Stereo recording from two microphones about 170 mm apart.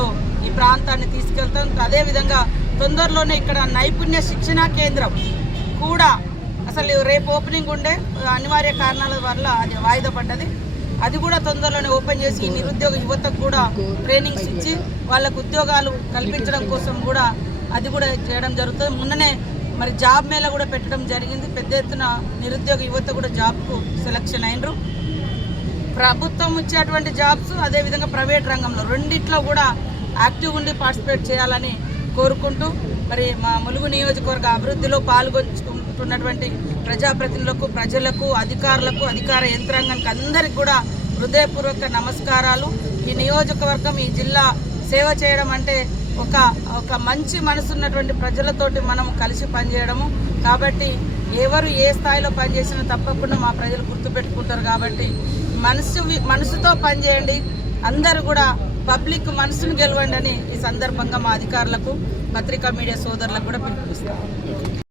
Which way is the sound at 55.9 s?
20° left (ahead or behind).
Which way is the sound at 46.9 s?
15° left (ahead or behind).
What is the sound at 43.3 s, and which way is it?
Speech, 15° left (ahead or behind).